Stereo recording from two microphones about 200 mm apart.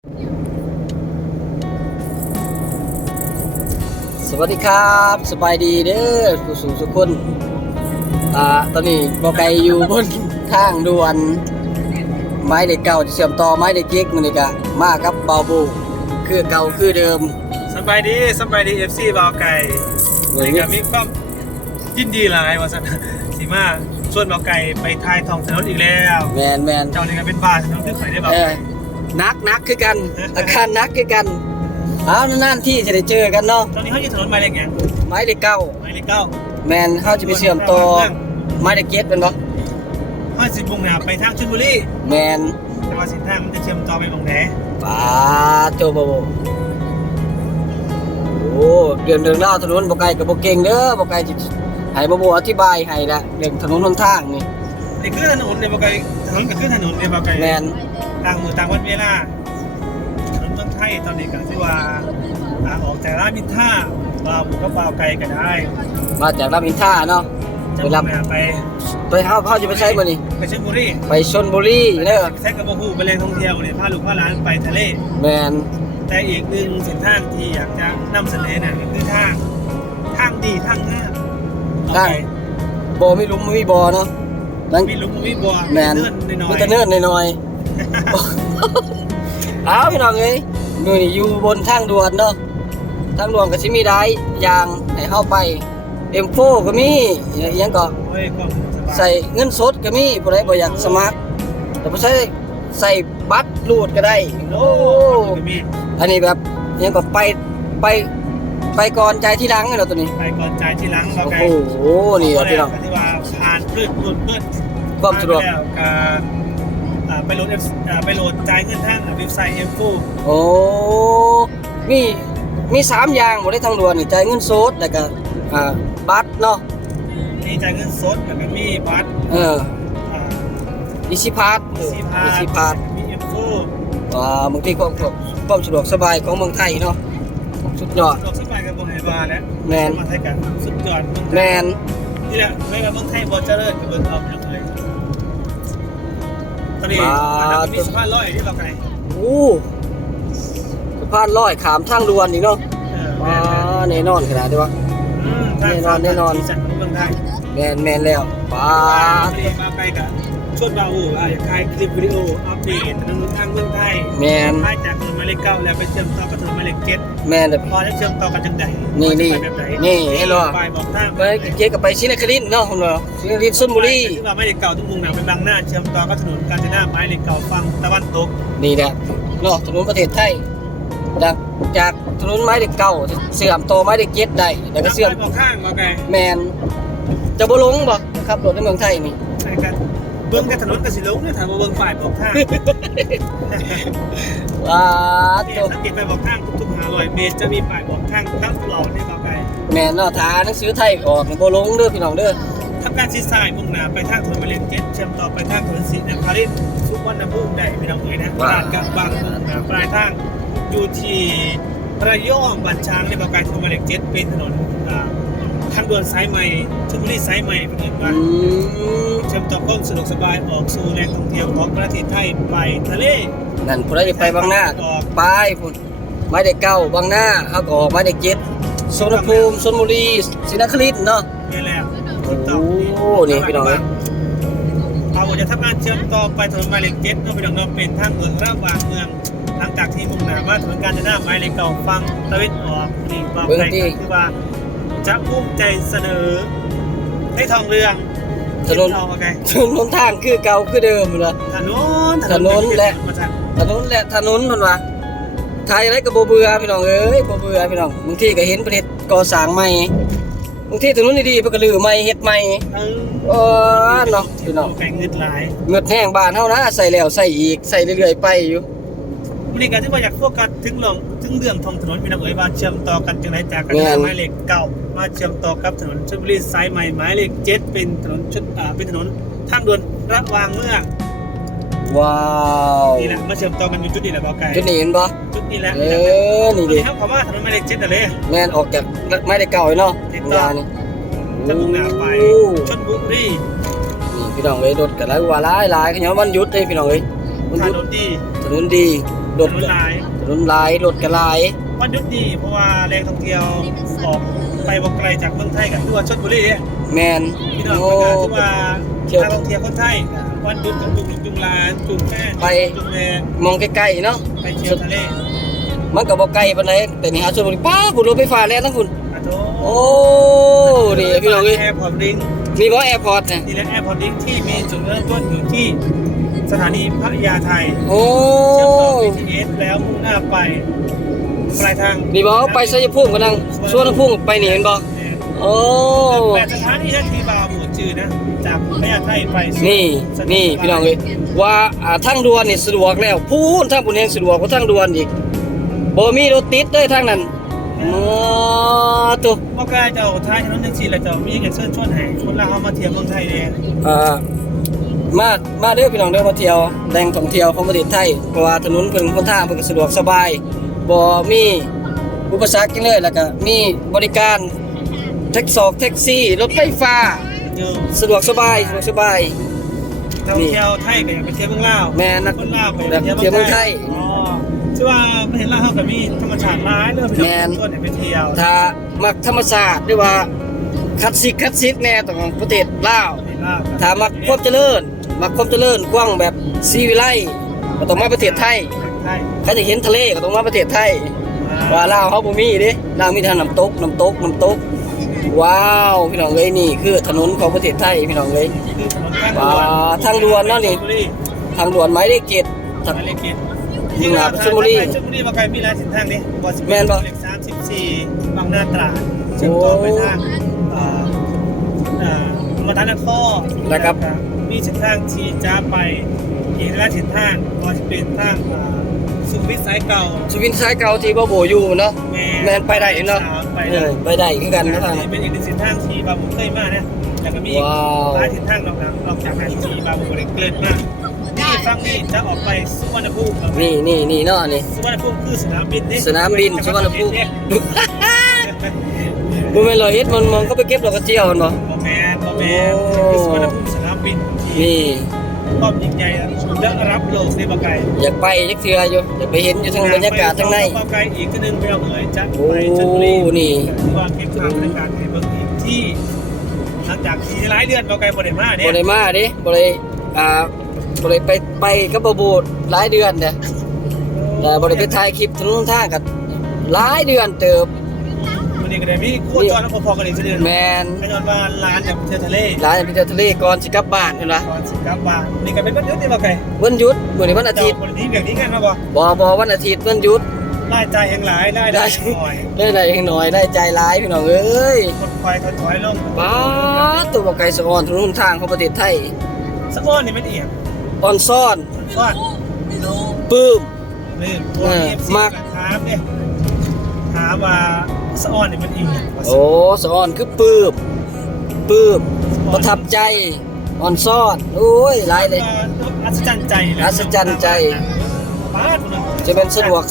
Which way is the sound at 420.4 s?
5° left (ahead or behind).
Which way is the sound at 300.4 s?
5° left (ahead or behind).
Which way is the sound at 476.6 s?
20° left (ahead or behind).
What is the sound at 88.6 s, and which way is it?
Speech, 5° right (ahead or behind).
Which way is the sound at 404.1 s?
10° left (ahead or behind).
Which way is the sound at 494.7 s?
20° left (ahead or behind).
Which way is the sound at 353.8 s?
10° left (ahead or behind).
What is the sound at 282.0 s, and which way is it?
Speech, 10° left (ahead or behind).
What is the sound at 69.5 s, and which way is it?
Speech, 5° left (ahead or behind).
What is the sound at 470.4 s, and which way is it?
Speech, 15° left (ahead or behind).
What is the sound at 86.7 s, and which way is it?
Speech, centre (ahead or behind).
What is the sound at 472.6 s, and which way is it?
Speech, 15° left (ahead or behind).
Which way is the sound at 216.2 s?
45° right (ahead or behind).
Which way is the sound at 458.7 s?
10° left (ahead or behind).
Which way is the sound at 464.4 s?
20° left (ahead or behind).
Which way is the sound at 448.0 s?
10° left (ahead or behind).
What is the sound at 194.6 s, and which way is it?
Speech, centre (ahead or behind).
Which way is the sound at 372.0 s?
15° left (ahead or behind).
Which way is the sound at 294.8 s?
10° left (ahead or behind).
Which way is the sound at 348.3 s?
5° left (ahead or behind).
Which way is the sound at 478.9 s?
15° left (ahead or behind).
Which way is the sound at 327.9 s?
Centre (ahead or behind).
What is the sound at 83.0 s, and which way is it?
Speech, 5° right (ahead or behind).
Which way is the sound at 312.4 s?
5° left (ahead or behind).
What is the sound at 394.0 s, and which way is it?
Speech, 10° left (ahead or behind).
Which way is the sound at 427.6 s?
5° left (ahead or behind).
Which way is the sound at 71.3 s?
Centre (ahead or behind).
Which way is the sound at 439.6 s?
10° left (ahead or behind).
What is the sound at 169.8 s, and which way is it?
Speech, centre (ahead or behind).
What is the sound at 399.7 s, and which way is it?
Speech, 10° left (ahead or behind).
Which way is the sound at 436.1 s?
10° left (ahead or behind).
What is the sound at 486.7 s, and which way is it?
Speech, 15° left (ahead or behind).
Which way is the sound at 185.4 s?
40° right (ahead or behind).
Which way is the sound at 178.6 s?
Centre (ahead or behind).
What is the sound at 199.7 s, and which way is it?
Speech, 5° left (ahead or behind).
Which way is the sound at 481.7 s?
15° left (ahead or behind).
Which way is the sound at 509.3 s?
15° left (ahead or behind).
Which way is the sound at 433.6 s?
10° left (ahead or behind).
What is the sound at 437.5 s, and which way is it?
Music, 5° left (ahead or behind).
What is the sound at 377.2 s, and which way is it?
Speech, 15° left (ahead or behind).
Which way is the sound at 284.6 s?
5° left (ahead or behind).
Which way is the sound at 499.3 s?
15° left (ahead or behind).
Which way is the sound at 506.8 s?
15° left (ahead or behind).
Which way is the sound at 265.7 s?
Centre (ahead or behind).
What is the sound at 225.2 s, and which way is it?
Speech, 5° left (ahead or behind).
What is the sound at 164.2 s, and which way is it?
Speech, centre (ahead or behind).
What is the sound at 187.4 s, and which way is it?
Speech, centre (ahead or behind).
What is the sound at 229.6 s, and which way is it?
Speech, centre (ahead or behind).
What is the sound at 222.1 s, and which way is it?
Speech, 40° right (ahead or behind).